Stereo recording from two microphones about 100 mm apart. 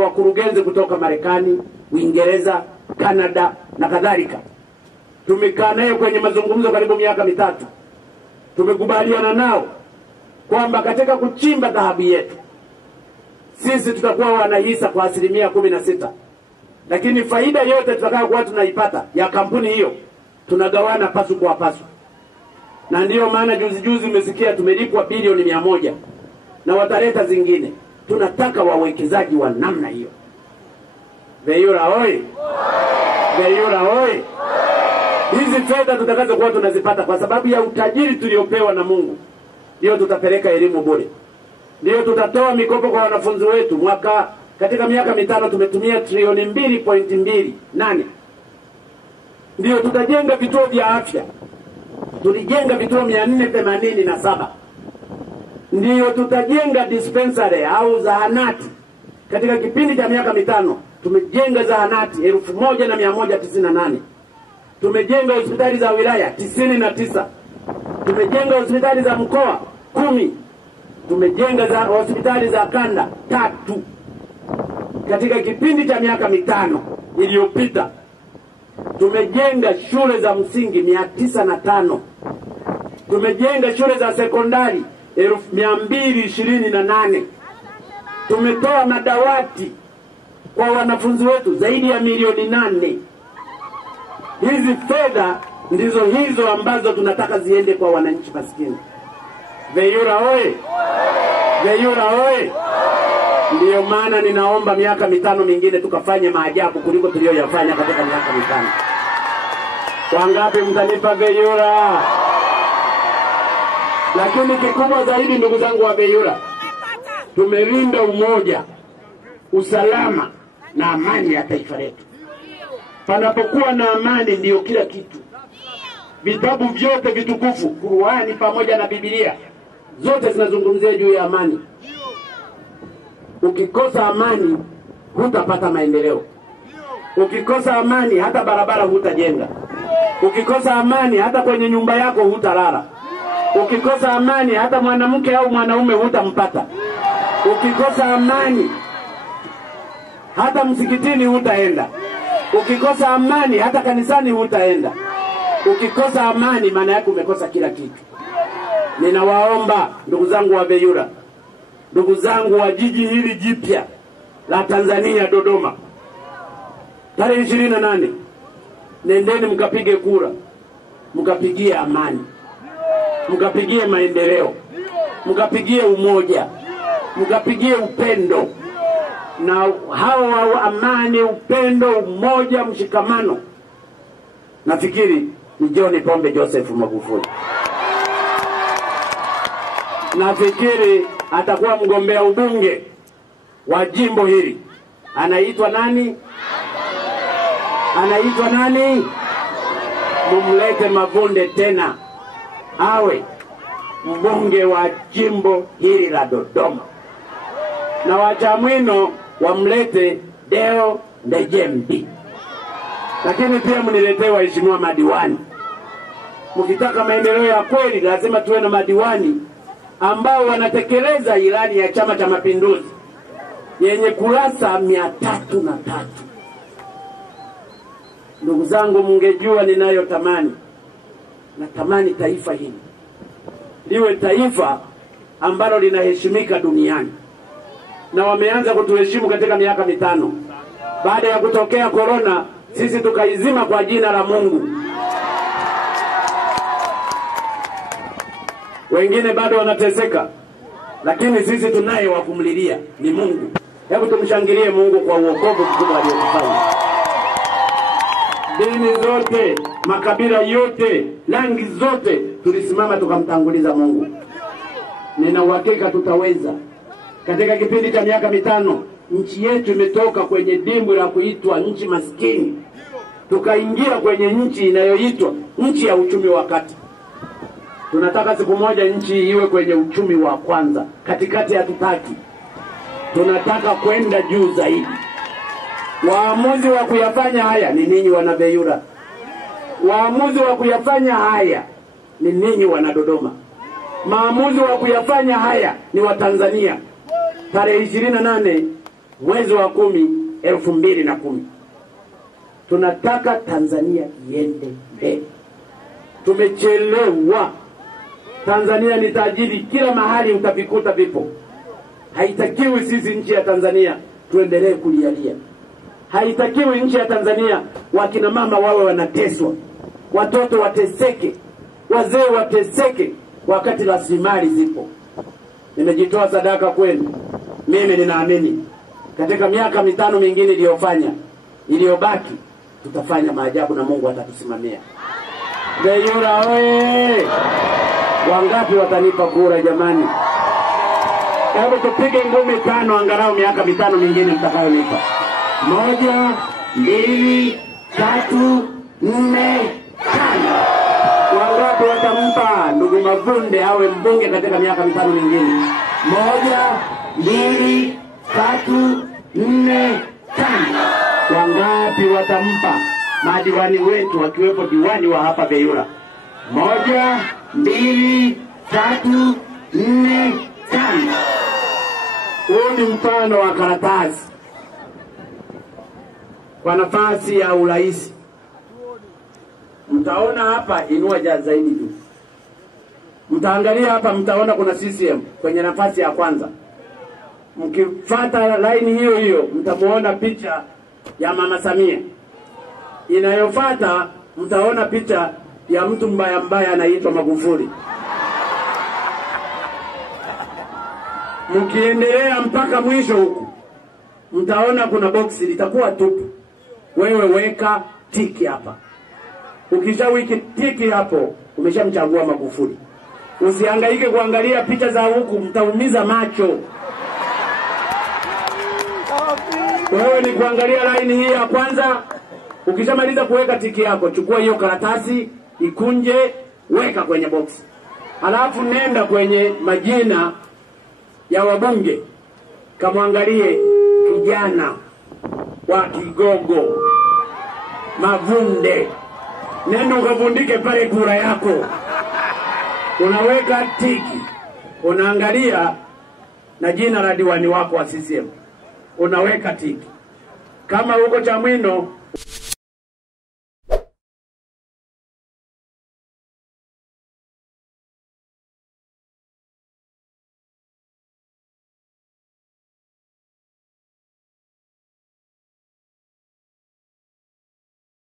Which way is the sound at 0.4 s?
20° right (ahead or behind).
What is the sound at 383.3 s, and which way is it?
A man's voice, 20° right (ahead or behind).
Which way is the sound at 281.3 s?
20° right (ahead or behind).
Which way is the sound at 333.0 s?
50° right (ahead or behind).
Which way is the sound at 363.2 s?
35° left (ahead or behind).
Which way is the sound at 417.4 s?
40° left (ahead or behind).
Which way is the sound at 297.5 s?
30° right (ahead or behind).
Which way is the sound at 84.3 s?
30° right (ahead or behind).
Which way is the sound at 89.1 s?
20° right (ahead or behind).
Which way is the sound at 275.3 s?
20° right (ahead or behind).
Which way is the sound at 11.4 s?
20° right (ahead or behind).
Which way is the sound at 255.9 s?
35° left (ahead or behind).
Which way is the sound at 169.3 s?
20° right (ahead or behind).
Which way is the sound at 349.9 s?
40° left (ahead or behind).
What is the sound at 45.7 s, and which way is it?
A man's voice, 20° right (ahead or behind).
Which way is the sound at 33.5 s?
30° right (ahead or behind).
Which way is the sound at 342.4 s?
35° left (ahead or behind).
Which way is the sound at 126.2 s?
30° left (ahead or behind).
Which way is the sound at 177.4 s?
50° right (ahead or behind).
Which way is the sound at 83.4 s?
15° right (ahead or behind).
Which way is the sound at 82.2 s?
40° right (ahead or behind).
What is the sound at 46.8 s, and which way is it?
A man's voice, 30° right (ahead or behind).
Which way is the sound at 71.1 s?
35° right (ahead or behind).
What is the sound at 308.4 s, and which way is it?
A man's voice, 45° right (ahead or behind).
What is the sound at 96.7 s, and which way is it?
A man's voice, 15° right (ahead or behind).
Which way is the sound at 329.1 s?
40° right (ahead or behind).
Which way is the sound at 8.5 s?
30° right (ahead or behind).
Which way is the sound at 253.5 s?
45° right (ahead or behind).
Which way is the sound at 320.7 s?
20° right (ahead or behind).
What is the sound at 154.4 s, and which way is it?
Speech, 45° right (ahead or behind).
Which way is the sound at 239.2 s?
35° right (ahead or behind).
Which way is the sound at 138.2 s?
40° right (ahead or behind).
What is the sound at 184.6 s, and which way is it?
A man's voice, 25° right (ahead or behind).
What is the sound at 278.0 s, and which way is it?
A man's voice, 35° right (ahead or behind).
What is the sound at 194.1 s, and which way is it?
A man's voice, 45° right (ahead or behind).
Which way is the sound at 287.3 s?
50° right (ahead or behind).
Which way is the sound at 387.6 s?
30° right (ahead or behind).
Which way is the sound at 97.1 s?
30° right (ahead or behind).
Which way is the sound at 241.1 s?
15° right (ahead or behind).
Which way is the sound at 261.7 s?
45° left (ahead or behind).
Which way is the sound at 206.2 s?
25° right (ahead or behind).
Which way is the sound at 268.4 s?
45° left (ahead or behind).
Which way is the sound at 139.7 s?
30° left (ahead or behind).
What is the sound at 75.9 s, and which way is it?
A man's voice, 35° right (ahead or behind).